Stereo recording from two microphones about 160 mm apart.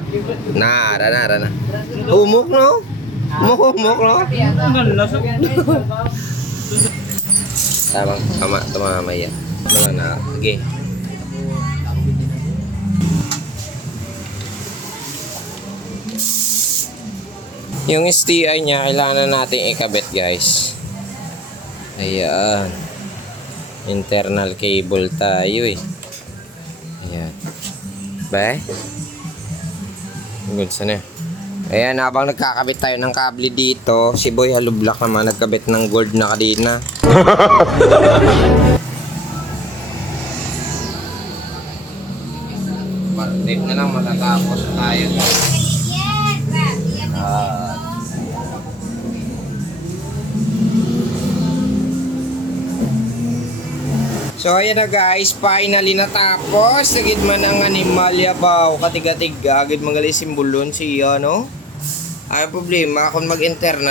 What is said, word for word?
Nara, nara na. Humok, no? Humok, no? Tamang, tama, tama yan. Mga na, okay. Yung S T I niya, kailangan natin ikabit, guys. Ayan. Internal cable tayo eh. Ayan. Ba? Good sana. Ayan, habang nagkakabit tayo ng kable dito, si Boy Halublock naman nagkabit ng gold na kadena. Part-tape na lang matatapos tayo. Ah. So ayan na guys, finally natapos. Sagid man ang animalya ba o katigatig agad magaling simbulon siya, no? Ay problema kung mag-internal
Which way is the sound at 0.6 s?
85° left.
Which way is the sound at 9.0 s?
40° left (ahead or behind).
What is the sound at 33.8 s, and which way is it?
Speech, 40° left (ahead or behind).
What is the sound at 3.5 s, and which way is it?
A man's voice, 50° left (ahead or behind).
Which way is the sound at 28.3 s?
15° left (ahead or behind).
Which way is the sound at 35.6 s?
45° left (ahead or behind).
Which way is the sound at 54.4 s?
40° left (ahead or behind).